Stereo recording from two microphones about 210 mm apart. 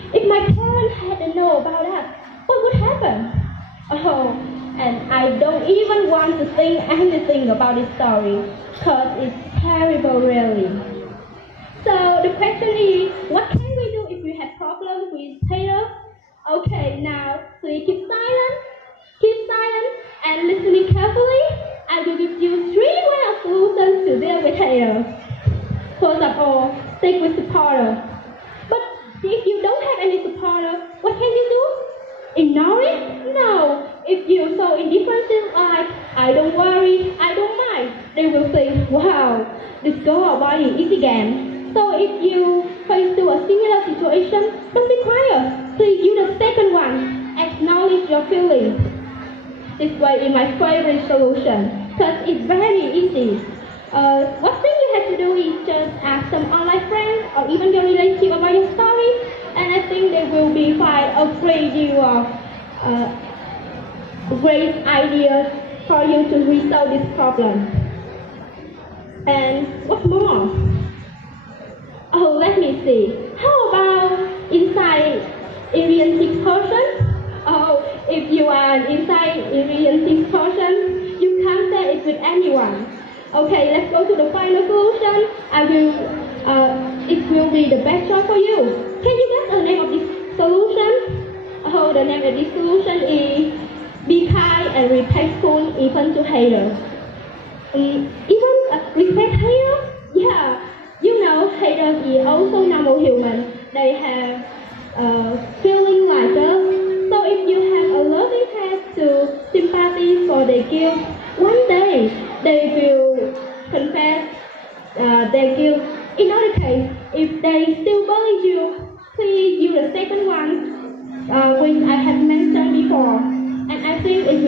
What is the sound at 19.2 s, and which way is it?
Child singing, 30° left (ahead or behind).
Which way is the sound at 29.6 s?
35° left (ahead or behind).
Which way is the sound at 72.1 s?
35° left (ahead or behind).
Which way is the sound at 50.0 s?
30° left (ahead or behind).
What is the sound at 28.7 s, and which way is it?
Dog, 40° left (ahead or behind).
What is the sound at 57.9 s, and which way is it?
A woman's voice, 35° left (ahead or behind).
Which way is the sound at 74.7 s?
30° left (ahead or behind).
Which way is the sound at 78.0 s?
35° left (ahead or behind).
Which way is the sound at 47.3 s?
30° left (ahead or behind).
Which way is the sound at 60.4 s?
35° left (ahead or behind).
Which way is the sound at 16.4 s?
35° left (ahead or behind).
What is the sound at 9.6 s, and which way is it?
A woman's voice, 35° left (ahead or behind).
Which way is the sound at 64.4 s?
35° left (ahead or behind).